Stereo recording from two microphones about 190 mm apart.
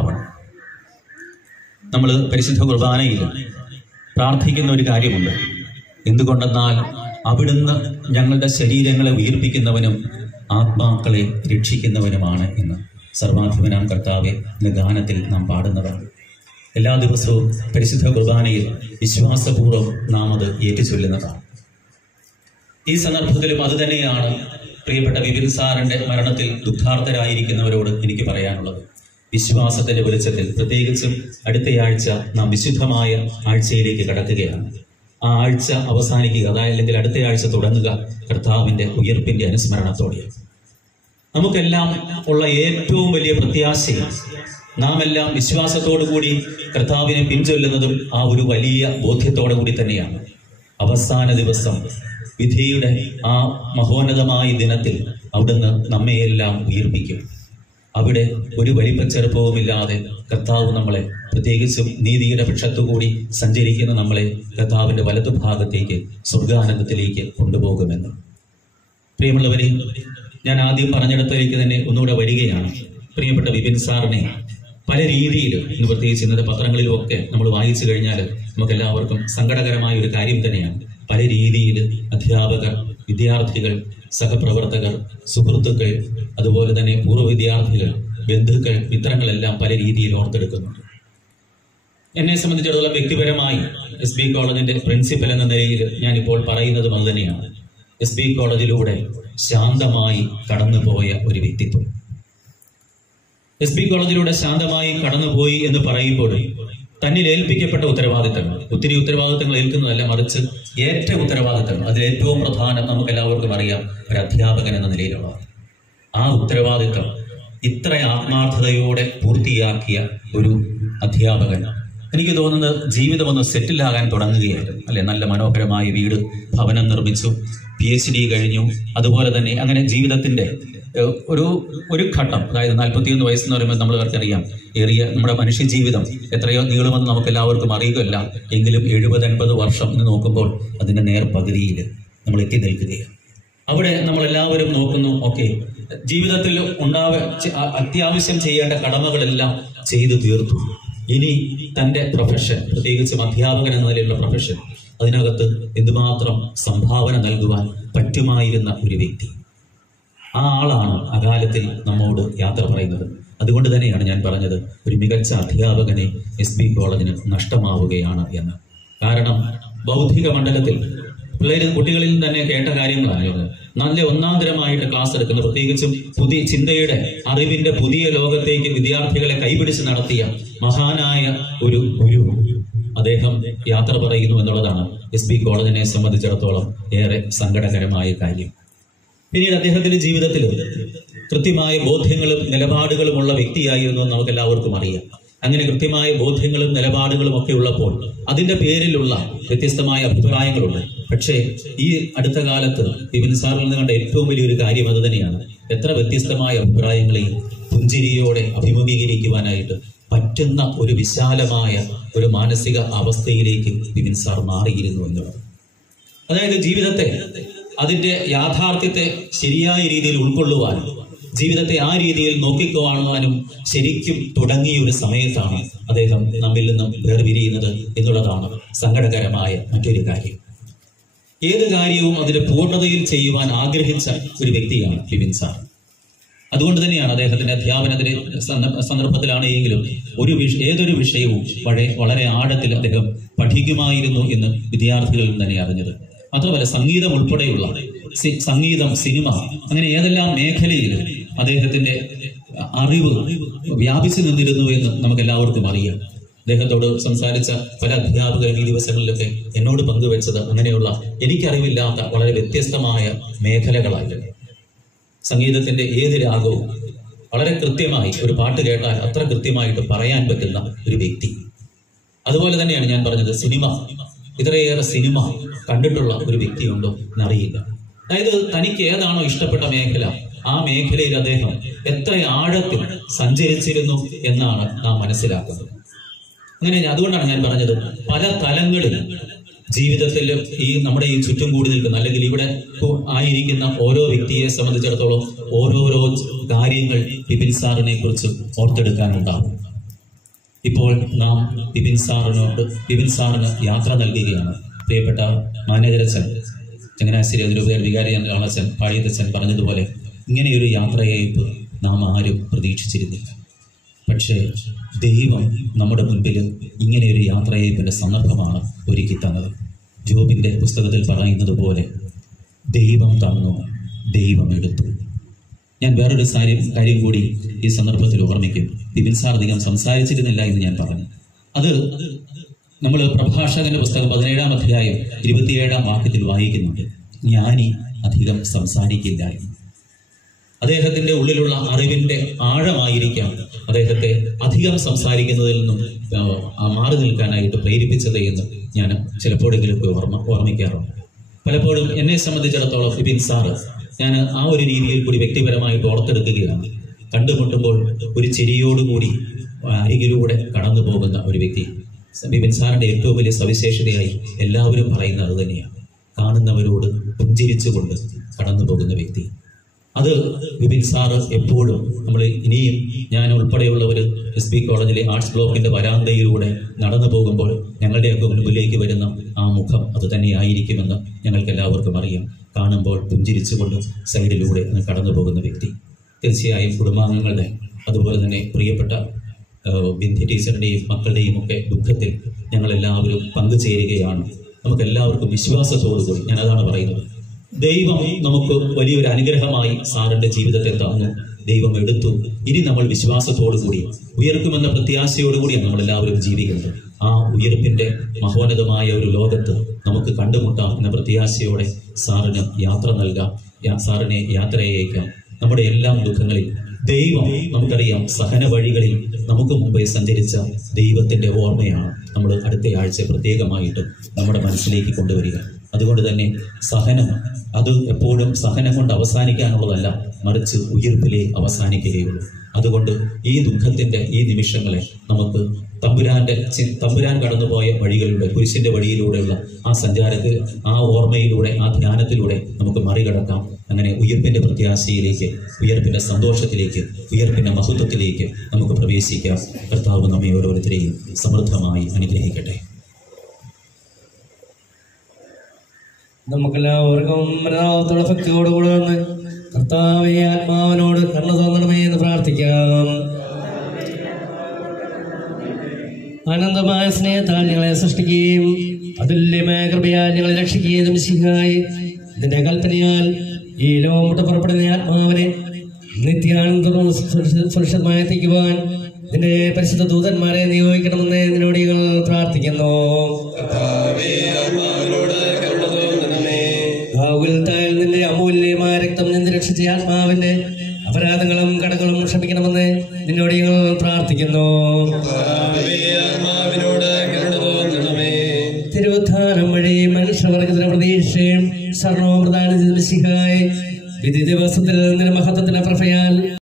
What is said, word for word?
നമ്മൾ പരിശുദ്ധ കുർബാനയിൽ പ്രാർത്ഥിക്കുന്ന ഒരു കാര്യമുണ്ട്. എന്തുകൊണ്ടെന്നാൽ അവിടുന്ന് ഞങ്ങളുടെ ശരീരങ്ങളെ ഉയർപ്പിക്കുന്നവനും ആത്മാക്കളെ രക്ഷിക്കുന്നവനുമാണ് എന്ന് സർവാധിപനാം കർത്താവെ എന്ന ഗാനത്തിൽ നാം പാടുന്നതാണ്. എല്ലാ ദിവസവും പരിശുദ്ധ കുർബാനയിൽ വിശ്വാസപൂർവ്വം നാം അത് ഏറ്റുചൊല്ലുന്നതാണ്. ഈ സന്ദർഭത്തിലും അത് തന്നെയാണ് പ്രിയപ്പെട്ട വിപിൻ സാറിന്റെ മരണത്തിൽ ദുഃഖാർത്തരായിരിക്കുന്നവരോട് എനിക്ക് പറയാനുള്ളത്. വിശ്വാസത്തിന്റെ വെളിച്ചത്തിൽ പ്രത്യേകിച്ചും അടുത്തയാഴ്ച നാം വിശുദ്ധമായ ആഴ്ചയിലേക്ക് കടക്കുകയാണ്. ആ ആഴ്ച അവസാനിക്കുക, അതായത് അടുത്തയാഴ്ച തുടങ്ങുക കർത്താവിന്റെ ഉയർപ്പിന്റെ അനുസ്മരണത്തോടെയാണ്. നമുക്കെല്ലാം ഉള്ള ഏറ്റവും വലിയ പ്രത്യാശയും നാം എല്ലാം വിശ്വാസത്തോടു കൂടി കർത്താവിനെ പിൻചൊല്ലുന്നതും ആ ഒരു വലിയ ബോധ്യത്തോടു കൂടി തന്നെയാണ്. അവസാന ദിവസം വിധിയുടെ ആ മഹോന്നതമായ ദിനത്തിൽ അവിടുന്ന് നമ്മയെല്ലാം ഉയർപ്പിക്കും. അവിടെ ഒരു വലിപ്പച്ചെറുപ്പവുമില്ലാതെ കർത്താവ് നമ്മളെ, പ്രത്യേകിച്ചും നീതിയുടെ പക്ഷത്തുകൂടി സഞ്ചരിക്കുന്ന നമ്മളെ കർത്താവിന്റെ വലതുഭാഗത്തേക്ക് സ്വർഗാനന്ദത്തിലേക്ക് കൊണ്ടുപോകുമെന്ന്. പ്രിയമുള്ളവരെ, ഞാൻ ആദ്യം പറഞ്ഞിടത്തേക്ക് തന്നെ ഒന്നുകൂടെ വരികയാണ്. പ്രിയപ്പെട്ട വിപിൻ സാറിനെ പല രീതിയിലും, ഇന്ന് പ്രത്യേകിച്ച് ഇന്നത്തെ പത്രങ്ങളിലും ഒക്കെ നമ്മൾ വായിച്ചു കഴിഞ്ഞാൽ നമുക്ക് എല്ലാവർക്കും സങ്കടകരമായ ഒരു കാര്യം തന്നെയാണ്. പല രീതിയിൽ അധ്യാപകർ, വിദ്യാർത്ഥികൾ, സഹപ്രവർത്തകർ, സുഹൃത്തുക്കൾ, അതുപോലെ തന്നെ പൂർവ്വ വിദ്യാർത്ഥികൾ, ബന്ധുക്കൾ, മിത്രങ്ങളെല്ലാം പല രീതിയിൽ ഓർത്തെടുക്കുന്നുണ്ട്. എന്നെ സംബന്ധിച്ചിടത്തോളം വ്യക്തിപരമായി എസ് ബി കോളേജിന്റെ പ്രിൻസിപ്പൽ എന്ന നിലയിൽ ഞാനിപ്പോൾ പറയുന്നതും അത് തന്നെയാണ്. എസ് ബി കോളേജിലൂടെ ശാന്തമായി കടന്നുപോയ ഒരു വ്യക്തിത്വം. എസ് ബി കോളേജിലൂടെ ശാന്തമായി കടന്നുപോയി എന്ന് പറയുമ്പോൾ തന്നിൽ ഏൽപ്പിക്കപ്പെട്ട ഉത്തരവാദിത്തങ്ങൾ, ഒത്തിരി ഉത്തരവാദിത്തങ്ങൾ ഏൽക്കുന്നതല്ല, മറിച്ച് ഏറ്റ ഉത്തരവാദിത്തങ്ങൾ, അതിൽ ഏറ്റവും പ്രധാനം നമുക്ക് എല്ലാവർക്കും അറിയാം, ഒരു അധ്യാപകൻ എന്ന നിലയിലുള്ള ആ ഉത്തരവാദിത്തം ഇത്ര ആത്മാർത്ഥതയോടെ പൂർത്തിയാക്കിയ ഒരു അധ്യാപകൻ, എനിക്ക് തോന്നുന്നത് ജീവിതം ഒന്ന് സെറ്റിലാകാൻ തുടങ്ങുകയായിരുന്നു അല്ലെ. നല്ല മനോഹരമായ വീട്, ഭവനം നിർമ്മിച്ചു, പി എച്ച് ഡി കഴിഞ്ഞു, അതുപോലെ തന്നെ അങ്ങനെ ജീവിതത്തിന്റെ ഒരു ഒരു ഘട്ടം, അതായത് നാൽപ്പത്തിയൊന്ന് വയസ്സെന്ന് പറയുമ്പോൾ നമ്മൾക്കറിയാം ഏറിയ നമ്മുടെ മനുഷ്യ ജീവിതം എത്രയോ നീളുമെന്ന് നമുക്ക് എല്ലാവർക്കും അറിയുകയല്ല. എങ്കിലും എഴുപത് അൻപത് വർഷം എന്ന് നോക്കുമ്പോൾ അതിന്റെ നേർ പകുതിയിൽ നമ്മൾ എത്തി നിൽക്കുകയാണ്. അവിടെ നമ്മളെല്ലാവരും നോക്കുന്നു, ഓക്കെ, ജീവിതത്തിൽ ഉണ്ടാവ അത്യാവശ്യം ചെയ്യേണ്ട കടമകളെല്ലാം ചെയ്തു തീർത്തു. ഇനി തന്റെ പ്രൊഫഷൻ, പ്രത്യേകിച്ചും അധ്യാപകൻ എന്ന നിലയിലുള്ള പ്രൊഫഷൻ, അതിനകത്ത് എന്തുമാത്രം സംഭാവന നൽകുവാൻ പറ്റുമായിരുന്ന ഒരു വ്യക്തി, ആ ആളാണ് അകാലത്തിൽ നമ്മോട് യാത്ര പറയുന്നത്. അതുകൊണ്ട് തന്നെയാണ് ഞാൻ പറഞ്ഞത്, ഒരു മികച്ച അധ്യാപകനെ എസ് ബി കോളേജിന് നഷ്ടമാവുകയാണ് എന്ന്. കാരണം ബൗദ്ധിക മണ്ഡലത്തിൽ പിള്ളേർ കുട്ടികളിൽ നിന്ന് തന്നെ കേട്ട കാര്യങ്ങളായിരുന്നു. നല്ല ഒന്നാന്തരമായിട്ട് ക്ലാസ് എടുക്കുന്ന, പ്രത്യേകിച്ചും പുതിയ ചിന്തയുടെ അറിവിന്റെ പുതിയ ലോകത്തേക്ക് വിദ്യാർത്ഥികളെ കൈപിടിച്ച് നടത്തിയ മഹാനായ ഒരു ഗുരു അദ്ദേഹം യാത്ര പറയുന്നു എന്നുള്ളതാണ് എസ് ബി കോളേജിനെ സംബന്ധിച്ചിടത്തോളം ഏറെ സങ്കടകരമായ കാര്യം. പിന്നീട് അദ്ദേഹത്തിന്റെ ജീവിതത്തിൽ കൃത്യമായ ബോധ്യങ്ങളും നിലപാടുകളുമുള്ള വ്യക്തിയായിരുന്നു എന്ന് നമുക്ക് എല്ലാവർക്കും അറിയാം. അങ്ങനെ കൃത്യമായ ബോധ്യങ്ങളും നിലപാടുകളും ഒക്കെ ഉള്ളപ്പോൾ അതിന്റെ പേരിലുള്ള വ്യത്യസ്തമായ അഭിപ്രായങ്ങളുണ്ട്. പക്ഷേ ഈ അടുത്ത കാലത്ത് വിപിൻ സാറിൽ നിന്ന് കണ്ട ഏറ്റവും വലിയൊരു കാര്യം അത് തന്നെയാണ്. എത്ര വ്യത്യസ്തമായ അഭിപ്രായങ്ങളെയും പുഞ്ചിരിയോടെ അഭിമുഖീകരിക്കുവാനായിട്ട് പറ്റുന്ന ഒരു വിശാലമായ ഒരു മാനസിക അവസ്ഥയിലേക്ക് വിപിൻ സാർ മാറിയിരുന്നു എന്നുള്ളത്. അതായത് ജീവിതത്തെ, അതിന്റെ യാഥാർത്ഥ്യത്തെ ശരിയായ രീതിയിൽ ഉൾക്കൊള്ളുവാനും ജീവിതത്തെ ആ രീതിയിൽ നോക്കിക്കാണുവാനും ശരിക്കും തുടങ്ങിയ ഒരു സമയത്താണ് അദ്ദേഹം നമ്മിൽ നിന്നും വേർപിരിയുന്നത് എന്നുള്ളതാണ് സങ്കടകരമായ മറ്റൊരു കാര്യം. ഏത് കാര്യവും അതിന്റെ പൂർണ്ണതയിൽ ചെയ്യുവാൻ ആഗ്രഹിച്ച ഒരു വ്യക്തിയാണ് വിപിൻ സാർ. അതുകൊണ്ട് തന്നെയാണ് അദ്ദേഹത്തിന്റെ അധ്യാപനത്തിന്റെ സന്ദർഭത്തിലാണെങ്കിലും ഒരു വിഷ ഏതൊരു വിഷയവും വളരെ വളരെ ആഴത്തിൽ അദ്ദേഹം പഠിക്കുമായിരുന്നു എന്ന് വിദ്യാർത്ഥികളിൽ തന്നെ അറിഞ്ഞത്. മാത്രമല്ല സംഗീതം ഉൾപ്പെടെയുള്ള സംഗീതം, സിനിമ, അങ്ങനെ ഏതെല്ലാം മേഖലയിൽ അദ്ദേഹത്തിന്റെ അറിവ് വ്യാപിച്ചു നിന്നിരുന്നു എന്ന് നമുക്ക് എല്ലാവർക്കും അറിയാം. അദ്ദേഹത്തോട് സംസാരിച്ച പല അധ്യാപകരും ഈ ദിവസങ്ങളിലൊക്കെ എന്നോട് പങ്കുവെച്ചത് അങ്ങനെയുള്ള എനിക്കറിവില്ലാത്ത വളരെ വ്യത്യസ്തമായ മേഖലകളായിരുന്നു. സംഗീതത്തിന്റെ ഏത് രാഗവും വളരെ കൃത്യമായി ഒരു പാട്ട് കേട്ടാൽ അത്ര കൃത്യമായിട്ട് പറയാൻ പറ്റുന്ന ഒരു വ്യക്തി. അതുപോലെ തന്നെയാണ് ഞാൻ പറഞ്ഞത്, സിനിമ, ഇത്രയേറെ സിനിമ കണ്ടിട്ടുള്ള ഒരു വ്യക്തിയുണ്ടോ എന്നറിയില്ല. അതായത് തനിക്ക് ഏതാണോ ഇഷ്ടപ്പെട്ട മേഖല, ആ മേഖലയിൽ അദ്ദേഹം എത്ര ആഴത്തിൽ സഞ്ചരിച്ചിരുന്നു എന്നാണ് നാം മനസ്സിലാക്കുന്നത്. അങ്ങനെ അതുകൊണ്ടാണ് ഞാൻ പറഞ്ഞത്, പല തലങ്ങളിൽ ജീവിതത്തിൽ ഈ നമ്മുടെ ഈ ചുറ്റും കൂടി നിൽക്കുന്ന, അല്ലെങ്കിൽ ഇവിടെ ആയിരിക്കുന്ന ഓരോ വ്യക്തിയെ സംബന്ധിച്ചിടത്തോളം ഓരോരോ കാര്യങ്ങൾ വിപിൻ സാറിനെ കുറിച്ച് ഓർത്തെടുക്കാനുണ്ടാകും. ഇപ്പോൾ നാം വിപിൻ സാറിനോട് വിപിൻ സാറിന് യാത്ര നൽകുകയാണ്. പ്രിയപ്പെട്ട മാനേജരച്ചൻ, ചങ്ങനാശ്ശേരി അതിരൂപതയുടെ വികാരി ജനറലച്ചൻ പാടിയത്തച്ഛൻ പറഞ്ഞതുപോലെ ഇങ്ങനെയൊരു യാത്രയയപ്പ് നാം ആരും പ്രതീക്ഷിച്ചിരുന്നില്ല. പക്ഷേ ദൈവം നമ്മുടെ മുൻപിൽ ഇങ്ങനെയൊരു യാത്രയയപ്പിൻ്റെ സന്ദർഭമാണ് ഒരുക്കി തന്നത്. ജോബിൻ്റെ പുസ്തകത്തിൽ പറയുന്നത് പോലെ ദൈവം തന്നു, ദൈവം എടുത്തു. ഞാൻ വേറൊരു കാര്യം കാര്യം കൂടി ഈ സന്ദർഭത്തിൽ ഓർമ്മിക്കും. വിപിൻ സാർ അധികം സംസാരിച്ചിരുന്നില്ല എന്ന് ഞാൻ പറഞ്ഞു. അത് നമ്മൾ പ്രഭാഷകന്റെ പുസ്തകം പതിനേഴാം അധ്യായം ഇരുപത്തിയേഴാം വാക്യത്തിൽ വായിക്കുന്നുണ്ട്. ജ്ഞാനി അധികം സംസാരിക്കില്ല. അദ്ദേഹത്തിന്റെ ഉള്ളിലുള്ള അറിവിന്റെ ആഴമായിരിക്കാം അദ്ദേഹത്തെ അധികം സംസാരിക്കുന്നതിൽ നിന്നും മാറി നിൽക്കാനായിട്ട് പ്രേരിപ്പിച്ചത് എന്ന് ഞാൻ ചിലപ്പോഴെങ്കിലും ഓർമ്മ ഓർമ്മിക്കാറുണ്ട്. പലപ്പോഴും എന്നെ സംബന്ധിച്ചിടത്തോളം വിപിൻ സാറ് ഞാൻ ആ ഒരു രീതിയിൽ കൂടി വ്യക്തിപരമായിട്ട് ഓർത്തെടുക്കുകയാണ്. കണ്ടുമുട്ടുമ്പോൾ ഒരു ചിരിയോടുകൂടി അരികിലൂടെ കടന്നു പോകുന്ന ഒരു വ്യക്തി. വിപിൻ സാറിന്റെ ഏറ്റവും വലിയ സവിശേഷതയായി എല്ലാവരും പറയുന്നത് അത് തന്നെയാണ്. കാണുന്നവരോട് പുഞ്ചിരിച്ചുകൊണ്ട് കടന്നു പോകുന്ന വ്യക്തി. അത് വിപിൻ സാറ് എപ്പോഴും നമ്മൾ ഇനിയും ഞാൻ ഉൾപ്പെടെയുള്ളവർ എസ് ബി കോളേജിലെ ആർട്സ് ബ്ലോക്കിന്റെ വരാന്തയിലൂടെ നടന്നു പോകുമ്പോൾ ഞങ്ങളുടെയൊക്കെ മുൻപിലേക്ക് വരുന്ന ആ മുഖം അത് തന്നെയായിരിക്കുമെന്ന് ഞങ്ങൾക്ക് എല്ലാവർക്കും അറിയാം. കാണുമ്പോൾ പുഞ്ചിരിച്ചുകൊണ്ട് സൈഡിലൂടെ കടന്നു പോകുന്ന വ്യക്തി. തീർച്ചയായും കുടുംബാംഗങ്ങളുടെ അതുപോലെ തന്നെ പ്രിയപ്പെട്ട ബിന്ദി ടീച്ചറുടെയും മക്കളുടെയും ഒക്കെ ദുഃഖത്തിൽ ഞങ്ങളെല്ലാവരും പങ്കുചേരുകയാണ്. നമുക്കെല്ലാവർക്കും വിശ്വാസത്തോടുകൂടി ഞാനതാണ് പറയുന്നത്, ദൈവം നമുക്ക് വലിയൊരു അനുഗ്രഹമായി സാറിന്റെ ജീവിതത്തെ തന്നു, ദൈവം എടുത്തു. ഇനി നമ്മൾ വിശ്വാസത്തോടുകൂടി ഉയർക്കുമെന്ന പ്രത്യാശയോടുകൂടിയാണ് നമ്മളെല്ലാവരും ജീവിക്കുന്നത്. ആ ഉയർപ്പിന്റെ മഹോന്നതമായ ഒരു ലോകത്ത് നമുക്ക് കണ്ടുമുട്ടാം എന്ന പ്രത്യാശയോടെ സാറിന് യാത്ര നൽകാം, സാറിനെ യാത്രയയക്കാം. നമ്മുടെ എല്ലാം ദുഃഖങ്ങളിൽ ദൈവം, നമുക്കറിയാം സഹന വഴികളിൽ നമുക്ക് മുമ്പേ സഞ്ചരിച്ച ദൈവത്തിന്റെ ഓർമ്മയാണ് നമ്മൾ അടുത്ത ആഴ്ച പ്രത്യേകമായിട്ട് നമ്മുടെ മനസ്സിലേക്ക് കൊണ്ടുവരിക. അതുകൊണ്ട് തന്നെ സഹനം അത് എപ്പോഴും സഹനം കൊണ്ട് അവസാനിക്കാനുള്ളതല്ല, മറിച്ച് ഉയർപ്പിലേ അവസാനിക്കുകയുള്ളൂ. അതുകൊണ്ട് ഈ ദുഃഖത്തിന്റെ ഈ നിമിഷങ്ങളെ നമുക്ക് തമ്പുരാന്റെ തമ്പുരാൻ കടന്നുപോയ വഴികളിലൂടെ, കുരിശിന്റെ വഴിയിലൂടെയുള്ള ആ സഞ്ചാരത്തിൽ, ആ ഓർമ്മയിലൂടെ, ആ ധ്യാനത്തിലൂടെ നമുക്ക് മറികടക്കാം. അങ്ങനെ ഉയർപ്പിന്റെ പ്രത്യാശയിലേക്ക്, ഉയർപ്പിന്റെ സന്തോഷത്തിലേക്ക്, ഉയർപ്പിന്റെ മഹത്വത്തിലേക്ക് നമുക്ക് പ്രവേശിക്കാം. കർത്താവ് നമ്മെ ഓരോരുത്തരെയും സമൃദ്ധമായി അനുഗ്രഹിക്കട്ടെ. നമുക്കെല്ലാവർക്കും മരണത്തോടെ ഭക്തിയോടുകൂടെ വന്ന് കർത്താവേ ആത്മാവിനോട് കണ്ണു തോന്നണമേ എന്ന് പ്രാർത്ഥിക്കാം. അനന്തമായ സ്നേഹത്താൽ ഞങ്ങളെ സൃഷ്ടിക്കുകയും അതുല്യമായ കൃപയാൽ ഞങ്ങളെ രക്ഷിക്കുകയും മിശിഹായി ഇതിന്റെ കൽപ്പനയാൽ ഈ ലോകത്ത് പുറപ്പെടുന്ന ആത്മാവിനെ നിത്യാനന്ദവും സുരക്ഷിതമായി എത്തിക്കുവാൻ ഇതിന്റെ പരിശുദ്ധ ദൂതന്മാരെ നിയോഗിക്കണമെന്ന് ഇതിനോട് ഞങ്ങൾ പ്രാർത്ഥിക്കുന്നു. ഗാഗുൽത്തായിൽ നിന്റെ അമൂല്യമായ രക്തം നിന്ന് രക്ഷിച്ച ആത്മാവിന്റെ അപരാധങ്ങളും കടങ്ങളും ക്ഷമിക്കണമെന്ന് നിന്നോട് ഞങ്ങൾ പ്രാർത്ഥിക്കുന്നു. തിരുവുത്ഥാനം വഴി മനുഷ്യവർഗത്തിന് പ്രതീക്ഷയും ശരണവും പ്രദാനം ചെയ്ത മിശിഹായെ വിധി ദിവസത്തിൽ നിന്റെ മഹത്വത്തിന്റെ പ്രഭയാൽ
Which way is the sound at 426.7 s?
60° left (ahead or behind).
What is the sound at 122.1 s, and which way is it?
A man's voice, 15° left (ahead or behind).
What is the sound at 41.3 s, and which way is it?
A man's voice, 65° left (ahead or behind).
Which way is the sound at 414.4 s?
60° left (ahead or behind).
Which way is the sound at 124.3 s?
15° left (ahead or behind).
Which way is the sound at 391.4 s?
60° left (ahead or behind).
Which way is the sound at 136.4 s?
20° left (ahead or behind).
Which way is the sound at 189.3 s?
60° left (ahead or behind).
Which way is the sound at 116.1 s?
55° left (ahead or behind).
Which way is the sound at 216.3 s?
60° left (ahead or behind).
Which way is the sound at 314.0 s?
45° left (ahead or behind).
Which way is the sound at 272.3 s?
60° left (ahead or behind).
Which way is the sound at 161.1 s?
60° left (ahead or behind).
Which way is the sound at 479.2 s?
55° left (ahead or behind).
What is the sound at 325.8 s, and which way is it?
A man's voice, 50° left (ahead or behind).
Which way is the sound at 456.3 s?
50° left (ahead or behind).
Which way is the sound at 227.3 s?
60° left (ahead or behind).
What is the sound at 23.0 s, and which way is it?
A man's voice, 55° left (ahead or behind).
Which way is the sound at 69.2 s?
60° left (ahead or behind).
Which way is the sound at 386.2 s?
60° left (ahead or behind).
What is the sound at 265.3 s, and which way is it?
A man's voice, 60° left (ahead or behind).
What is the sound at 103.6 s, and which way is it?
A man's voice, 60° left (ahead or behind).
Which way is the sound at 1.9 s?
Centre (ahead or behind).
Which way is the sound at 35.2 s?
60° left (ahead or behind).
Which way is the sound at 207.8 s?
60° left (ahead or behind).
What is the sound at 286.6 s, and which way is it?
A man's voice, 60° left (ahead or behind).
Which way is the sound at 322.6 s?
45° left (ahead or behind).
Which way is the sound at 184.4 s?
65° left (ahead or behind).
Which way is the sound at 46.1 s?
65° left (ahead or behind).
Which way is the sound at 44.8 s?
60° left (ahead or behind).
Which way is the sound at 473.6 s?
45° left (ahead or behind).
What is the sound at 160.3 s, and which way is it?
A man's voice, 60° left (ahead or behind).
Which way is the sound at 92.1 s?
65° left (ahead or behind).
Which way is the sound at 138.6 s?
15° left (ahead or behind).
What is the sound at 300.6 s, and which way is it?
A man's voice, 45° left (ahead or behind).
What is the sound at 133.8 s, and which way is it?
A man's voice, 25° left (ahead or behind).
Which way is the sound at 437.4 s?
60° left (ahead or behind).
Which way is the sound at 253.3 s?
45° left (ahead or behind).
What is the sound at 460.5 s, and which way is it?
Mantra, 65° left (ahead or behind).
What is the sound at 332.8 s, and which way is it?
A man's voice, 55° left (ahead or behind).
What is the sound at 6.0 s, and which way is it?
A man's voice, centre (ahead or behind).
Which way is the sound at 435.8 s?
60° left (ahead or behind).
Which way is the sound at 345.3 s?
60° left (ahead or behind).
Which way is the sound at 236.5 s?
50° left (ahead or behind).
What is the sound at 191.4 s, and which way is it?
A man's voice, 60° left (ahead or behind).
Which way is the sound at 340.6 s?
55° left (ahead or behind).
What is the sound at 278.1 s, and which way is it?
A man's voice, 60° left (ahead or behind).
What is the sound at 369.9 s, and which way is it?
A man's voice, 60° left (ahead or behind).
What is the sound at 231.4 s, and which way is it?
A man's voice, 60° left (ahead or behind).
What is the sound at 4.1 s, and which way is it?
A man's voice, 10° right (ahead or behind).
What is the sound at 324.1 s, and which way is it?
A man's voice, 45° left (ahead or behind).